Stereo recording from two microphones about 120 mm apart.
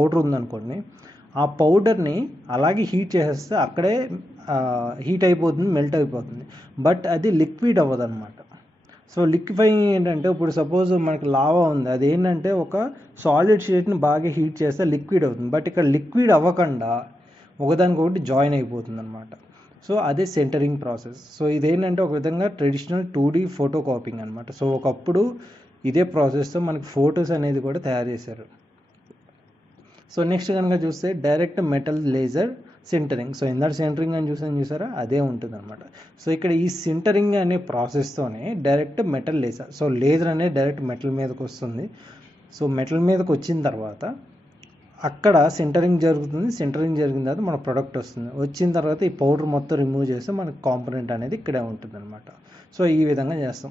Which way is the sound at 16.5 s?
35° right (ahead or behind).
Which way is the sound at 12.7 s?
20° right (ahead or behind).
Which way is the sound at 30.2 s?
35° right (ahead or behind).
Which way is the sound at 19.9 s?
35° right (ahead or behind).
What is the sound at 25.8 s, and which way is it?
Speech, 40° right (ahead or behind).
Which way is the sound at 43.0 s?
30° right (ahead or behind).